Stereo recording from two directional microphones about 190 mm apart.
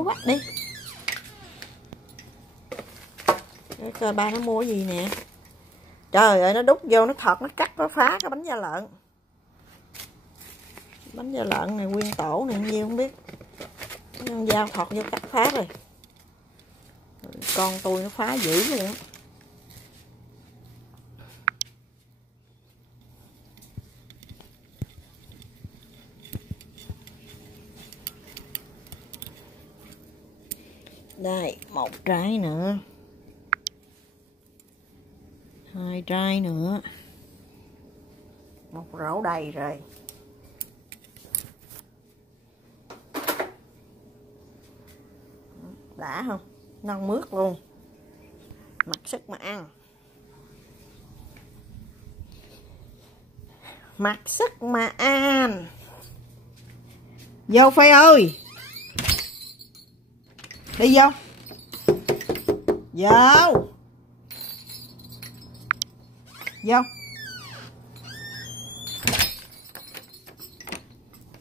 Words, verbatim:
Quắt đi. Để coi ba nó mua gì nè. Trời ơi, nó đút vô, nó thật, nó cắt, nó phá cái bánh da lợn. Bánh da lợn này nguyên tổ này nhiêu không biết. Con dao thọt vô cắt phá rồi. Con tôi nó phá dữ rồi đó. Đây, một trái nữa. Hai trái nữa. Một rổ đầy rồi. Đã không? Non mướt luôn. Mặc sức mà ăn. Mặc sức mà ăn. Vô Phi ơi. Đi vô. Vô. Vô.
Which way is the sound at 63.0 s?
35° left (ahead or behind).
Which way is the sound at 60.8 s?
35° left (ahead or behind).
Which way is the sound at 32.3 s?
30° left (ahead or behind).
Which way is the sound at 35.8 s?
30° left (ahead or behind).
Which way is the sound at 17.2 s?
10° left (ahead or behind).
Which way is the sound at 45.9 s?
10° right (ahead or behind).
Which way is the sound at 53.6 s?
10° left (ahead or behind).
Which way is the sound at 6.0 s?
20° left (ahead or behind).